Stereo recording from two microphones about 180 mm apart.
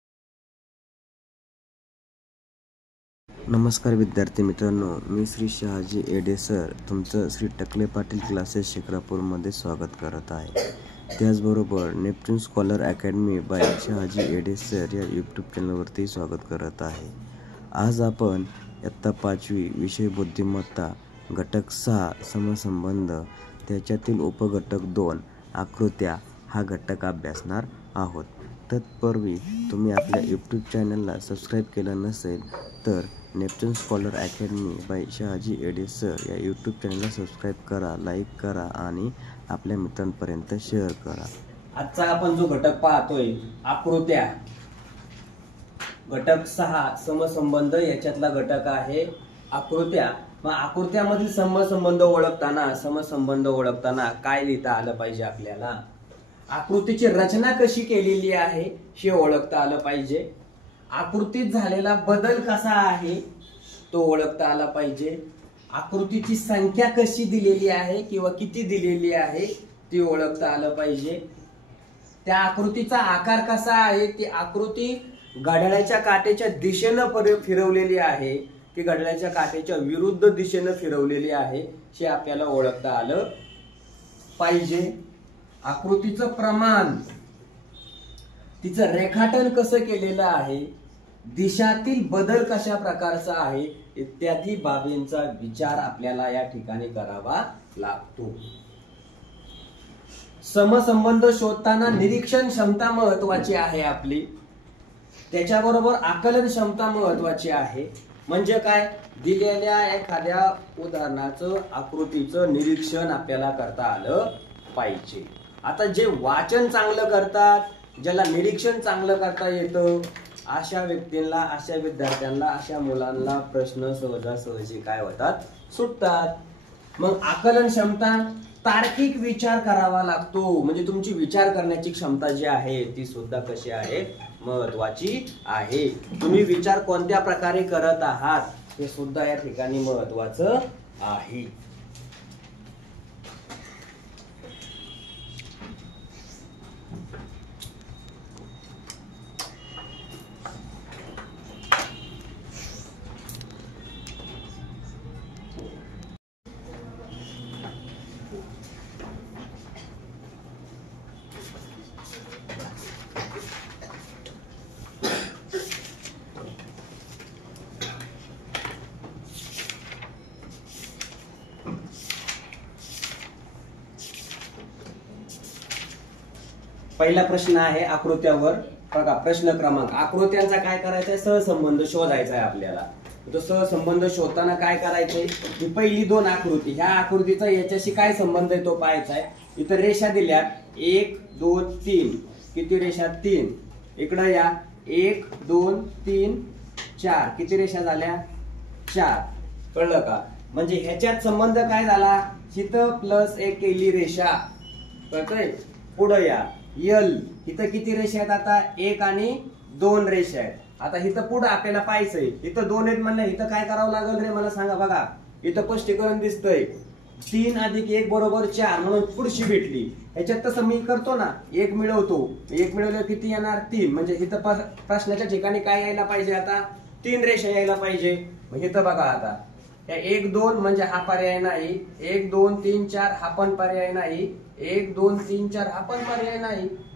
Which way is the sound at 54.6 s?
25° left (ahead or behind).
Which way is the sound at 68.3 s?
40° left (ahead or behind).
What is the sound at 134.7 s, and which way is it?
Speech, 5° left (ahead or behind).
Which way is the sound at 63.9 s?
45° left (ahead or behind).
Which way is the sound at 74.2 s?
25° left (ahead or behind).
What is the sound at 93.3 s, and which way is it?
Speech, 30° left (ahead or behind).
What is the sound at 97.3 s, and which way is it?
Speech, 40° left (ahead or behind).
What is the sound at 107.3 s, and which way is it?
Speech, 40° left (ahead or behind).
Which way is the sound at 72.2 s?
15° left (ahead or behind).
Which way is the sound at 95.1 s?
25° left (ahead or behind).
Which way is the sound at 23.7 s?
20° left (ahead or behind).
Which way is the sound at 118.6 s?
25° left (ahead or behind).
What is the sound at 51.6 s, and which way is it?
A man's voice, 20° left (ahead or behind).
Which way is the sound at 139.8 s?
40° left (ahead or behind).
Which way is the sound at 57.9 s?
35° left (ahead or behind).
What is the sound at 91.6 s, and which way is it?
A man's voice, 15° left (ahead or behind).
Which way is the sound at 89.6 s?
35° left (ahead or behind).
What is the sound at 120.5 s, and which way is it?
Speech, 20° left (ahead or behind).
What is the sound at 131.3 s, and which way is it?
Speech, 25° left (ahead or behind).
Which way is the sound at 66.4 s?
15° left (ahead or behind).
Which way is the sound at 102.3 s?
15° left (ahead or behind).